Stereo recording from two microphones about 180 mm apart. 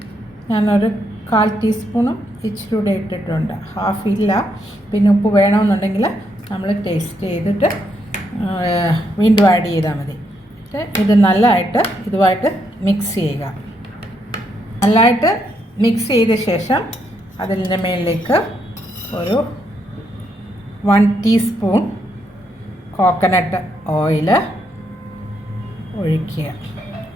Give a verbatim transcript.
ഞാനൊരു കാൽ ടീസ്പൂണും ഇച്ചിരൂടെ ഇട്ടിട്ടുണ്ട്, ഹാഫ് ഇല്ല. പിന്നെ ഉപ്പ് വേണമെന്നുണ്ടെങ്കിൽ നമ്മൾ ടേസ്റ്റ് ചെയ്തിട്ട് വീണ്ടും ആഡ് ചെയ്താൽ മതി. ഇത് നല്ലതായിട്ട് ഇതുമായിട്ട് മിക്സ് ചെയ്യുക. നല്ലതായിട്ട് മിക്സ് ചെയ്ത ശേഷം അതിൻ്റെ മേളിലേക്ക് ഒരു വൺ ടീസ്പൂൺ കോക്കനട്ട് ഓയിൽ ഒഴിക്കുക.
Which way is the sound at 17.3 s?
25° left (ahead or behind).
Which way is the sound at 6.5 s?
30° left (ahead or behind).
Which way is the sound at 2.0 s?
20° left (ahead or behind).